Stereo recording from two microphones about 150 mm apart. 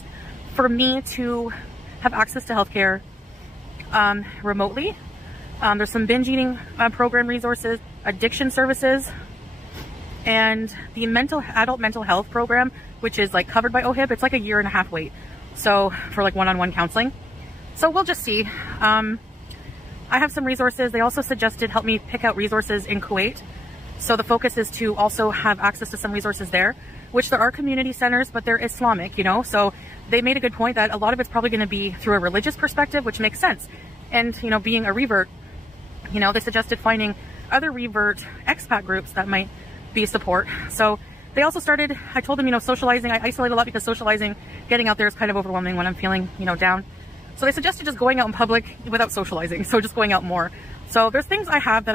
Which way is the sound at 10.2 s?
15° right (ahead or behind).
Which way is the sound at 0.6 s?
15° right (ahead or behind).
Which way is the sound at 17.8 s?
20° right (ahead or behind).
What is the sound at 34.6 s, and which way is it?
Speech, 15° right (ahead or behind).